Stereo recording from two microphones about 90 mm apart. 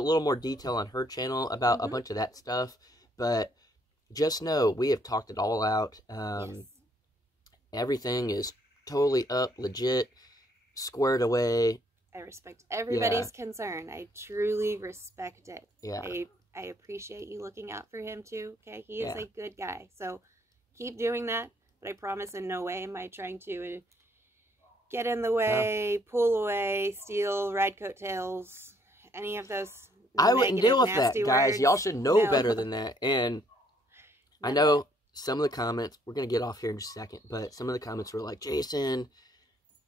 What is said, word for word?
a little more detail on her channel about mm-hmm. a bunch of that stuff. But just know, we have talked it all out. Um, yes. Everything is totally up, legit, squared away. I respect everybody's yeah. concern. I truly respect it. Yeah. I, I appreciate you looking out for him too. Okay, he is yeah. a good guy. So keep doing that. But I promise in no way am I trying to get in the way, no. pull away, steal, ride coattails, any of those I wouldn't deal with that, guys. Y'all should know no. better than that. And no. I know some of the comments, we're going to get off here in just a second, but some of the comments were like, Jason,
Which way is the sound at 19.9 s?
30° right (ahead or behind).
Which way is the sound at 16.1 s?
30° right (ahead or behind).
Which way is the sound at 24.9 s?
30° right (ahead or behind).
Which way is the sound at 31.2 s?
40° left (ahead or behind).